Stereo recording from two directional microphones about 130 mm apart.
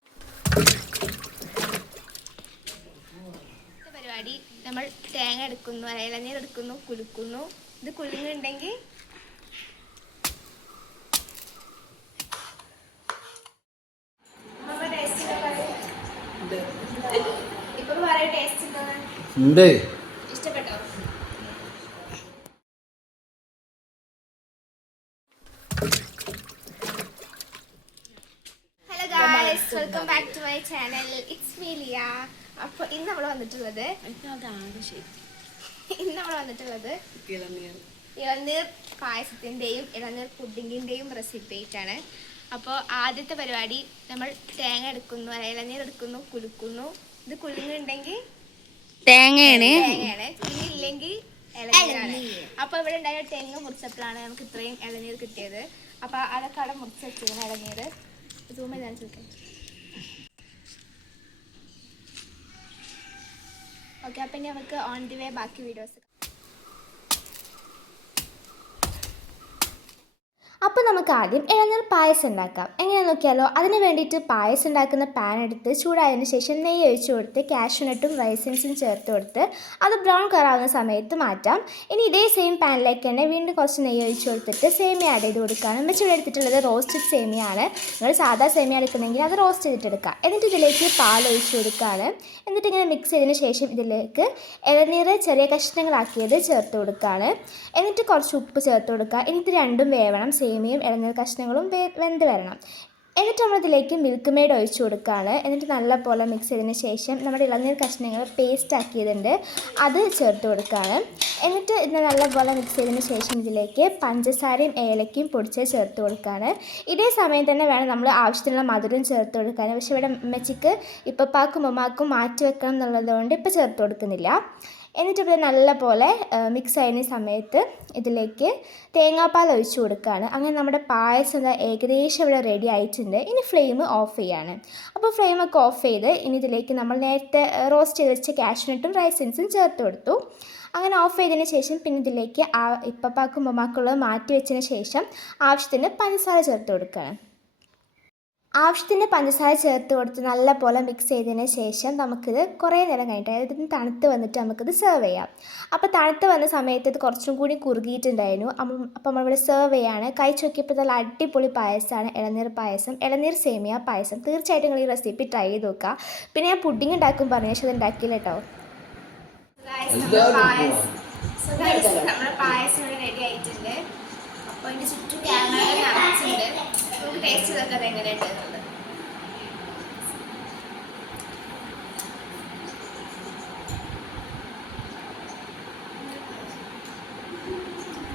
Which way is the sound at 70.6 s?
30° left (ahead or behind).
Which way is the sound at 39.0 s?
10° right (ahead or behind).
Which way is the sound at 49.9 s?
10° right (ahead or behind).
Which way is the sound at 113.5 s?
30° left (ahead or behind).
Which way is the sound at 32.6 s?
25° right (ahead or behind).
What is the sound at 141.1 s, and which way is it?
A woman's voice, 30° left (ahead or behind).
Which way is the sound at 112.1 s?
Centre (ahead or behind).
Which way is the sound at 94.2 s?
30° left (ahead or behind).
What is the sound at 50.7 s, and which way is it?
A child's voice, 10° right (ahead or behind).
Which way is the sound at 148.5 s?
25° left (ahead or behind).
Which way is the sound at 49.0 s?
Centre (ahead or behind).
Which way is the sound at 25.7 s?
Centre (ahead or behind).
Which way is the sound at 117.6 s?
30° left (ahead or behind).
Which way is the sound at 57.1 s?
20° right (ahead or behind).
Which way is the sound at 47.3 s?
5° right (ahead or behind).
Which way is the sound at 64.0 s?
5° right (ahead or behind).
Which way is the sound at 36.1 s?
25° right (ahead or behind).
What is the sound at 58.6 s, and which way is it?
Speech, 10° left (ahead or behind).